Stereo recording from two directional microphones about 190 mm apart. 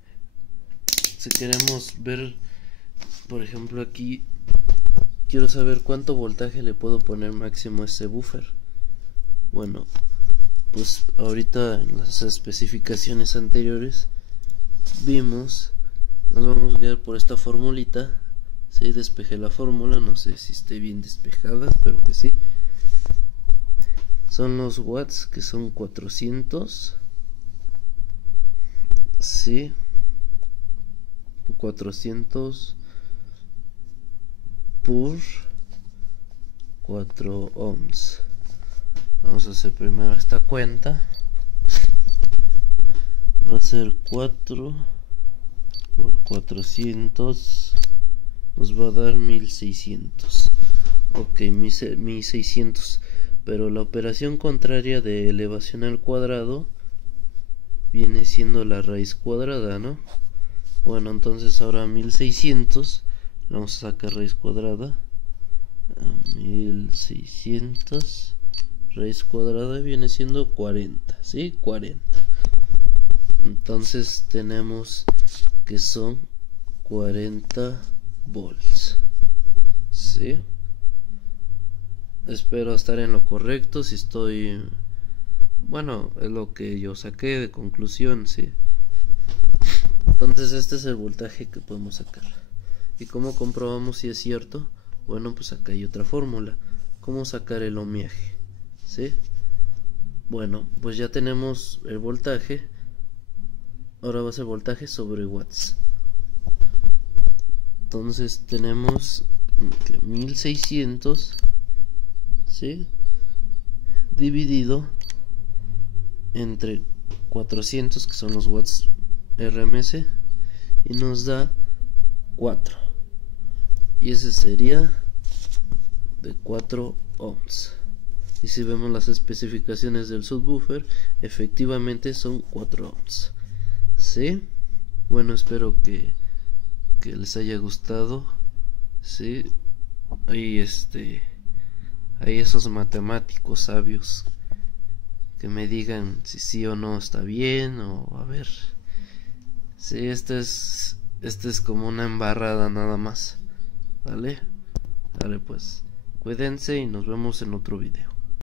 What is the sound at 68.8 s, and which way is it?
Speech, 5° right (ahead or behind).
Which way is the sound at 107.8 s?
10° left (ahead or behind).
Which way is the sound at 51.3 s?
5° left (ahead or behind).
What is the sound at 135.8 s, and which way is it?
Speech, centre (ahead or behind).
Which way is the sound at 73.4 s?
5° right (ahead or behind).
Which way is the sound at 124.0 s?
5° left (ahead or behind).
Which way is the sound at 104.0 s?
10° left (ahead or behind).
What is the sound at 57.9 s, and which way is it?
Speech, 10° left (ahead or behind).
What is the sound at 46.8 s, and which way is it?
Speech, 5° right (ahead or behind).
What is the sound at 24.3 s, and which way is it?
Speech, 5° right (ahead or behind).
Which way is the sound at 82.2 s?
Centre (ahead or behind).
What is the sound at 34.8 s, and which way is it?
Speech, 5° left (ahead or behind).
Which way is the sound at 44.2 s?
5° left (ahead or behind).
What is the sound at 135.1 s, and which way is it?
Speech, 5° left (ahead or behind).